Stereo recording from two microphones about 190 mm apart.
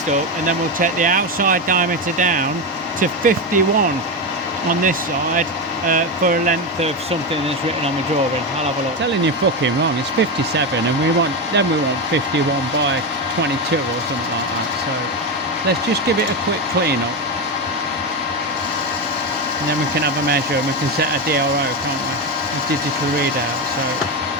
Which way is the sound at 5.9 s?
45° right (ahead or behind).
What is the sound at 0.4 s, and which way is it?
Speech, 45° right (ahead or behind).